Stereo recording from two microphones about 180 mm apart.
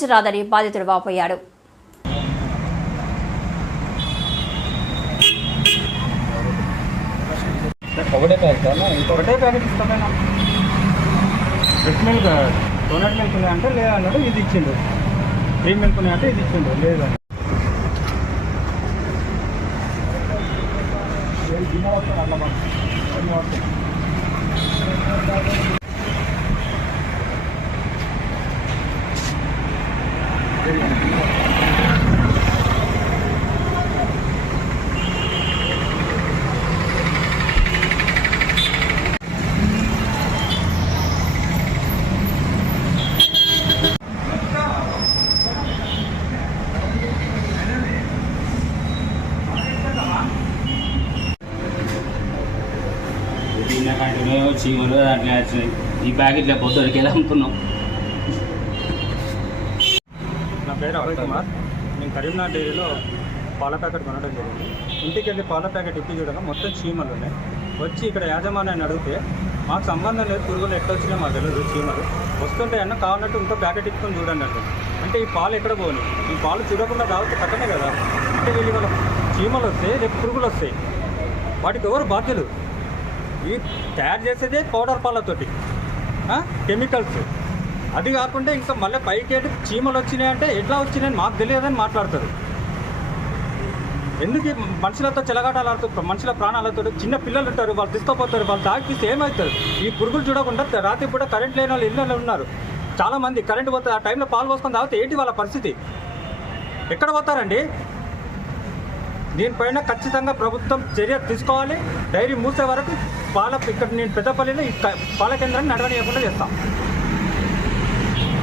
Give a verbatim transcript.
రాదని బాధితుడు వాపోయాడు. ఒకటే ప్యాకెట్ ఒకటే ప్యాకెట్ ఇస్తాను బ్రెస్ట్ మిల్క్ డోనట్ మిల్క్ అంటే లేదన్నాడు, ఇది ఇచ్చిండు. క్రీమ్ మిల్క్ అంటే ఇది ఇచ్చిండు, లేదు అని తిన్నకంటే చీమలు అట్లా వచ్చినాయి. ఈ ప్యాకెట్లో పొద్దుడికి ఎలా అమ్ముతున్నాం. నా పేరు అభయ్ కుమార్. నేను కరీంనగర్ డైరీలో పాల ప్యాకెట్ కొనడం జరిగింది. ఇంటికి వెళ్ళి పాల ప్యాకెట్ ఇప్పి చూడగా మొత్తం చీమలు ఉన్నాయి. వచ్చి ఇక్కడ యాజమాన్యాన్ని అడిగితే మాకు సంబంధం లేదు, పురుగులు ఎట్లా వచ్చినా మాకు తెలియదు, చీమలు వస్తుంటాయన్న కావాలంటే ఇంకో ప్యాకెట్ ఇప్పుకొని చూడండి అంటే. అంటే ఈ పాలు ఎక్కడ పోను, ఈ పాలు చూడకుండా తాగితే కట్టనే కదా. అంటే వీళ్ళు వాళ్ళ చీమలు వస్తాయి, రేపు పురుగులు వస్తాయి, వాటికి ఎవరు బాధ్యులు? ఈ తయారు చేసేదే పౌడర్ పాలతోటి కెమికల్స్. అది కాకుండా ఇంకా మళ్ళీ పైకి చీమలు వచ్చినాయంటే ఎట్లా వచ్చినాయని మాకు తెలియదని మాట్లాడతారు. ఎందుకు మనుషులతో చెలగాటాలు మనుషుల ప్రాణాలతో చిన్న పిల్లలు ఉంటారు, వాళ్ళు తీసుకుపోతారు, వాళ్ళు తాగిస్తే ఏమవుతారు? ఈ పురుగులు చూడకుండా రాత్రి పూట కరెంట్ లేని వాళ్ళు ఇళ్ళలో ఉన్నారు చాలామంది. కరెంట్ పోతే ఆ టైంలో పాలు పోసుకొని తాగితే ఏంటి వాళ్ళ పరిస్థితి? ఎక్కడ పోతారండి? దీనిపైన ఖచ్చితంగా ప్రభుత్వం చర్య తీసుకోవాలి. డైరీ మూసే వరకు పాల ఇక్కడ నేను పెద్దపల్లిలో ఈ పాల కేంద్రాన్ని నడవనీయకుండా చేస్తాం.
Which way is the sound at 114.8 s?
25° left (ahead or behind).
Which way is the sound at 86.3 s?
30° left (ahead or behind).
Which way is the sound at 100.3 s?
30° left (ahead or behind).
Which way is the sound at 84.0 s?
35° left (ahead or behind).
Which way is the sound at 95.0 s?
30° left (ahead or behind).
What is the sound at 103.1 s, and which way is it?
Speech, 30° left (ahead or behind).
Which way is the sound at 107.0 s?
30° left (ahead or behind).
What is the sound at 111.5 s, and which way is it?
Speech, 25° left (ahead or behind).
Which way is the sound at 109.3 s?
30° left (ahead or behind).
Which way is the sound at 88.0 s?
30° left (ahead or behind).